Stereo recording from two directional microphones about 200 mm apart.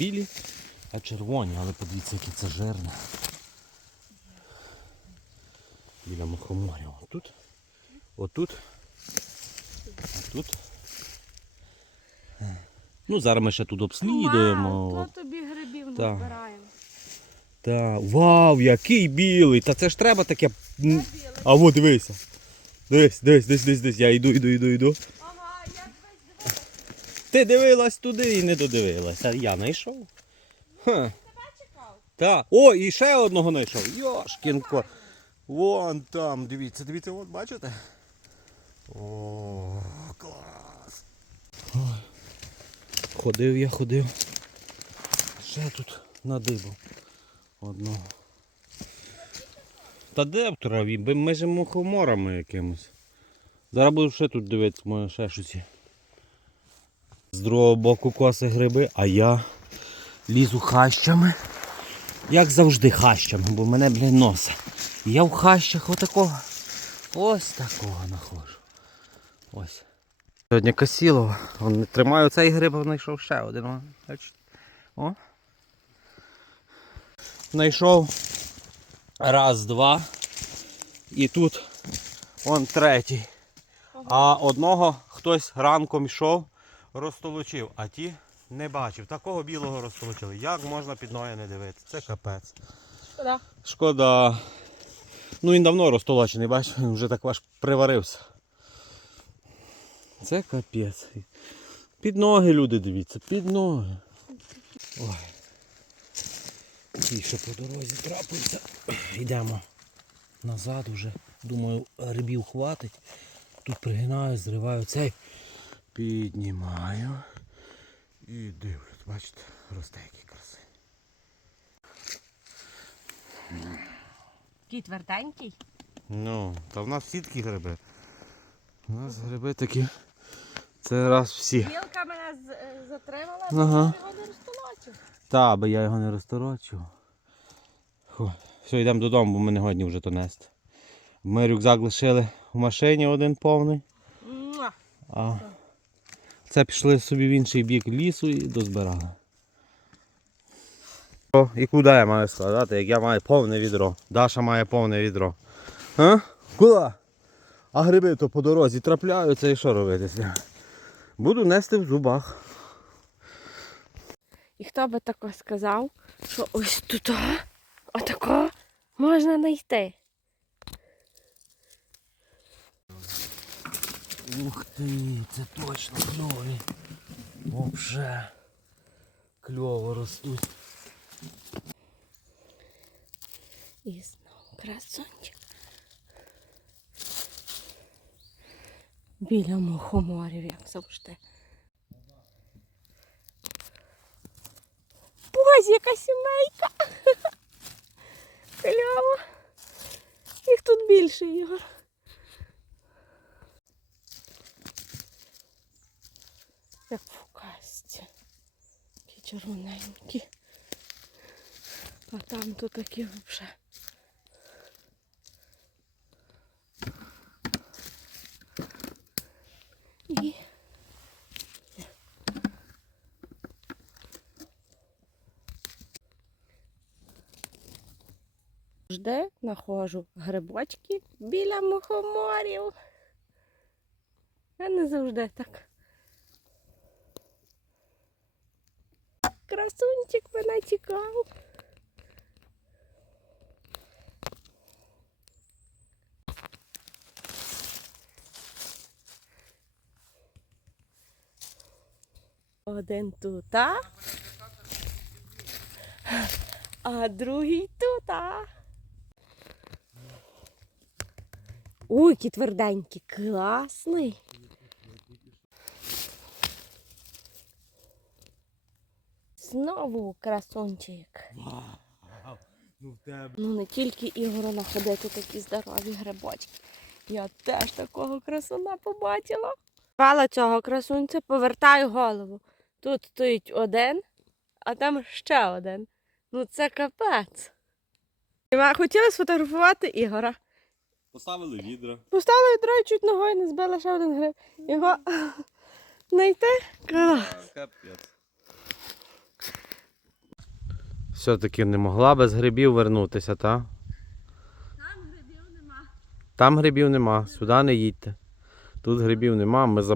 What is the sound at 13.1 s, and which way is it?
Speech, 40° right (ahead or behind).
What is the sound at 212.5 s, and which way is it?
Speech, 10° right (ahead or behind).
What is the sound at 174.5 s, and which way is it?
Speech, 15° right (ahead or behind).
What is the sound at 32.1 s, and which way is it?
Speech, 40° right (ahead or behind).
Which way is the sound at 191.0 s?
15° right (ahead or behind).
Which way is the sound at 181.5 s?
20° left (ahead or behind).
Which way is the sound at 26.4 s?
50° left (ahead or behind).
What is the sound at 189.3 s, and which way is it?
Speech, 25° right (ahead or behind).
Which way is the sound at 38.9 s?
15° right (ahead or behind).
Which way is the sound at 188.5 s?
40° right (ahead or behind).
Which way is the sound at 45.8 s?
25° right (ahead or behind).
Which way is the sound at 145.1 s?
40° right (ahead or behind).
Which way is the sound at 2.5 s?
20° right (ahead or behind).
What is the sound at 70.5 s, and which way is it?
Speech, 10° right (ahead or behind).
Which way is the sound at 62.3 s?
40° right (ahead or behind).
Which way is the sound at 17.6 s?
45° right (ahead or behind).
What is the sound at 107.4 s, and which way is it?
Speech, 50° left (ahead or behind).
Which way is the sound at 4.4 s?
25° right (ahead or behind).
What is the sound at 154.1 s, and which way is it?
A man's voice, 5° right (ahead or behind).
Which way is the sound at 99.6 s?
35° right (ahead or behind).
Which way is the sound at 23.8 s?
40° right (ahead or behind).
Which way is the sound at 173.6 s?
10° left (ahead or behind).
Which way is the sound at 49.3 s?
50° left (ahead or behind).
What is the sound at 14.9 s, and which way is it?
Music, 15° right (ahead or behind).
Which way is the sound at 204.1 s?
55° left (ahead or behind).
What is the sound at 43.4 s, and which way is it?
Speech, 50° right (ahead or behind).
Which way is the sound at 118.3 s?
15° right (ahead or behind).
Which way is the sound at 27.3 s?
45° right (ahead or behind).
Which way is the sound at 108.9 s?
40° right (ahead or behind).